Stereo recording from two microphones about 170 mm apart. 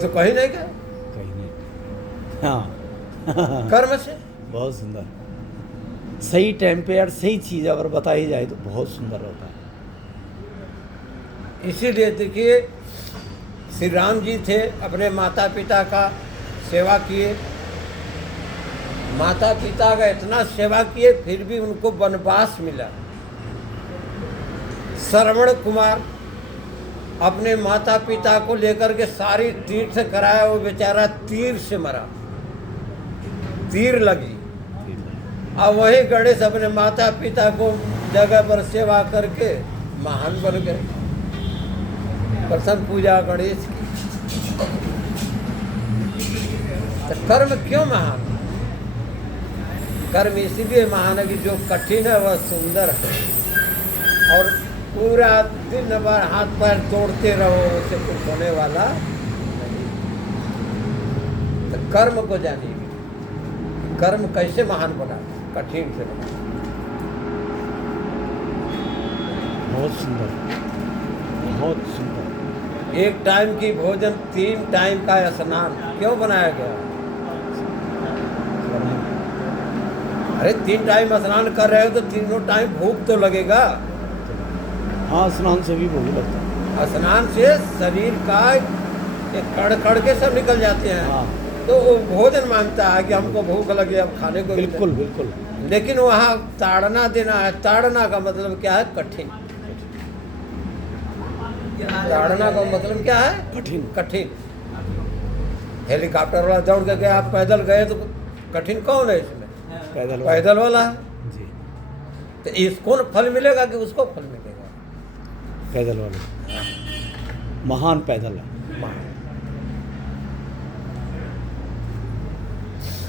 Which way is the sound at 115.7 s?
40° right (ahead or behind).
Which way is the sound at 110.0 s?
40° right (ahead or behind).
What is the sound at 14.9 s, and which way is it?
A man's voice, 40° right (ahead or behind).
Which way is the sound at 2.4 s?
45° right (ahead or behind).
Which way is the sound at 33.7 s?
35° right (ahead or behind).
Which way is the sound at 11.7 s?
35° right (ahead or behind).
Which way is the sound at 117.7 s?
45° right (ahead or behind).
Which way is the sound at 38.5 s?
35° right (ahead or behind).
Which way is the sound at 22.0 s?
35° right (ahead or behind).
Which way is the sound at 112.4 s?
35° right (ahead or behind).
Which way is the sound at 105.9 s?
35° right (ahead or behind).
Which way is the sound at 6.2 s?
45° right (ahead or behind).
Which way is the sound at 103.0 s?
35° right (ahead or behind).